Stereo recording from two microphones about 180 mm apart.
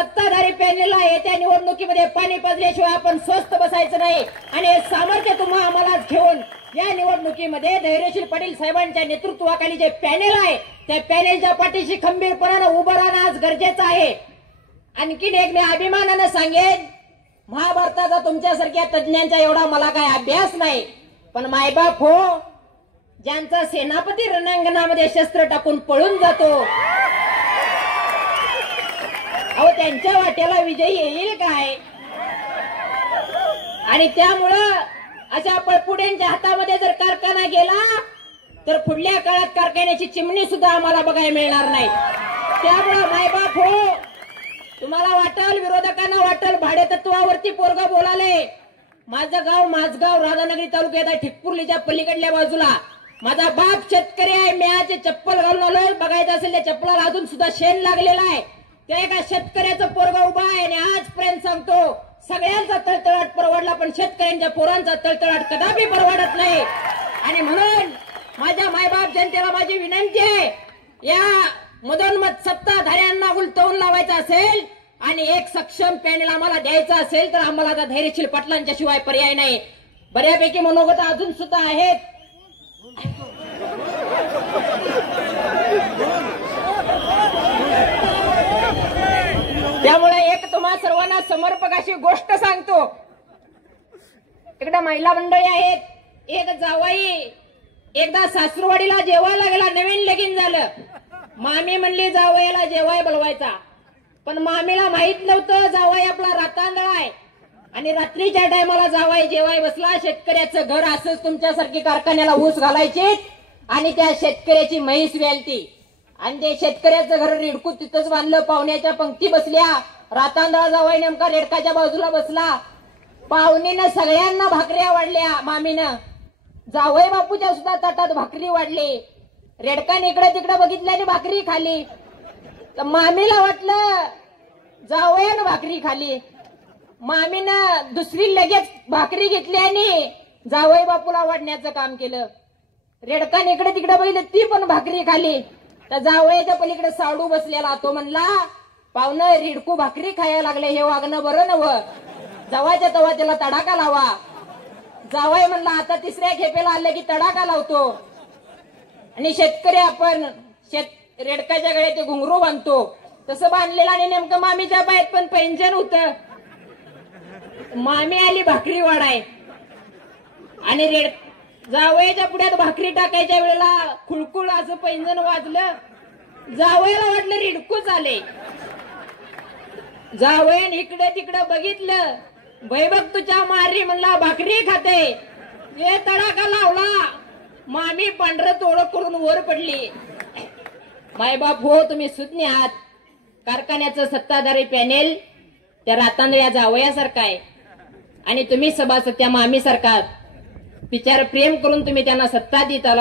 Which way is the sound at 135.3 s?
20° left (ahead or behind).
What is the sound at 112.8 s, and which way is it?
A woman's voice, 20° left (ahead or behind).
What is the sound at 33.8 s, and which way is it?
A woman's voice, 40° left (ahead or behind).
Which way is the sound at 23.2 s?
35° left (ahead or behind).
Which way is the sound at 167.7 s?
40° left (ahead or behind).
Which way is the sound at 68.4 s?
55° left (ahead or behind).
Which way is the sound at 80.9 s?
40° left (ahead or behind).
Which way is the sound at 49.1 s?
45° left (ahead or behind).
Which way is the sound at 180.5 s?
45° left (ahead or behind).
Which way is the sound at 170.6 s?
40° left (ahead or behind).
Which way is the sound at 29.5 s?
40° left (ahead or behind).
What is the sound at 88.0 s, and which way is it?
Chatter, 40° left (ahead or behind).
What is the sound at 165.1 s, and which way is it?
A woman's voice, 45° left (ahead or behind).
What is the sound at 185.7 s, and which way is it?
A man's voice, 45° left (ahead or behind).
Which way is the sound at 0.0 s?
40° left (ahead or behind).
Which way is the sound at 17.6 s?
30° left (ahead or behind).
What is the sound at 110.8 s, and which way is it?
Speech, 25° left (ahead or behind).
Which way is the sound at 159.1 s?
20° left (ahead or behind).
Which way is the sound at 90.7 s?
30° right (ahead or behind).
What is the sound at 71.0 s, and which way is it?
A man's voice, 50° left (ahead or behind).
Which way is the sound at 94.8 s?
15° left (ahead or behind).